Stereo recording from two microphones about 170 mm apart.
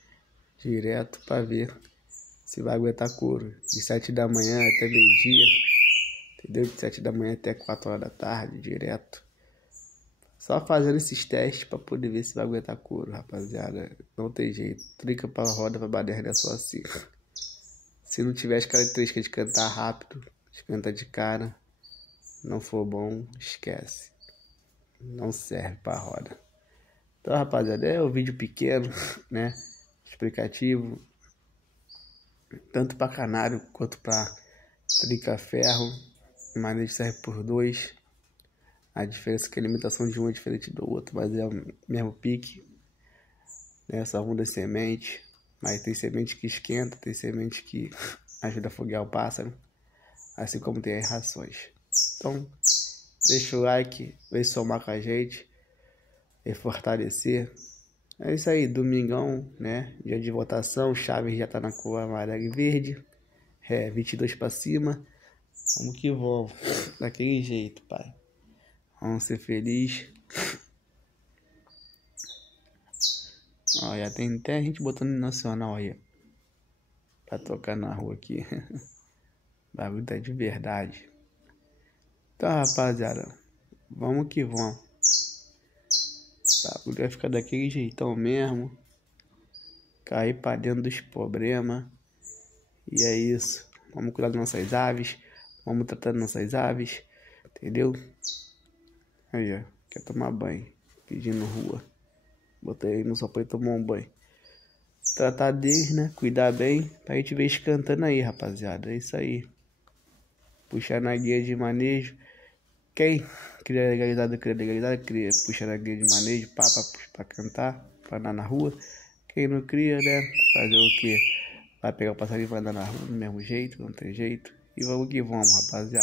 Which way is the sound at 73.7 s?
Centre (ahead or behind).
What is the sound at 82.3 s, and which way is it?
Speech, 15° left (ahead or behind).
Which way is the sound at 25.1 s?
15° left (ahead or behind).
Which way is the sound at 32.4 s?
15° left (ahead or behind).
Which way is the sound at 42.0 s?
15° left (ahead or behind).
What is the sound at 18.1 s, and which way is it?
Speech, 25° left (ahead or behind).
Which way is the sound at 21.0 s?
20° left (ahead or behind).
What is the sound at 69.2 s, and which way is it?
Speech, 15° left (ahead or behind).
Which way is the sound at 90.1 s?
15° left (ahead or behind).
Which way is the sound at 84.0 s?
10° left (ahead or behind).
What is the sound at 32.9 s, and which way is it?
Speech, 20° left (ahead or behind).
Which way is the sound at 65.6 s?
35° left (ahead or behind).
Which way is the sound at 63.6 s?
15° left (ahead or behind).